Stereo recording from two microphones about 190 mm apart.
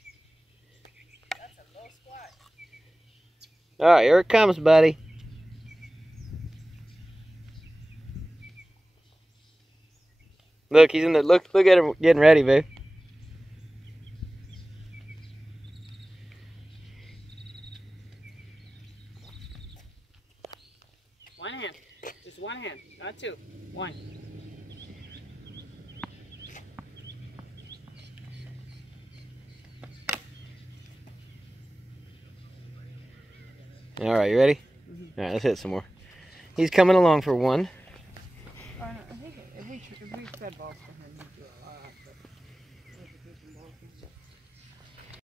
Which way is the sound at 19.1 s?
Centre (ahead or behind).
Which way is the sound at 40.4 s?
50° right (ahead or behind).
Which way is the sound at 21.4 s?
75° left (ahead or behind).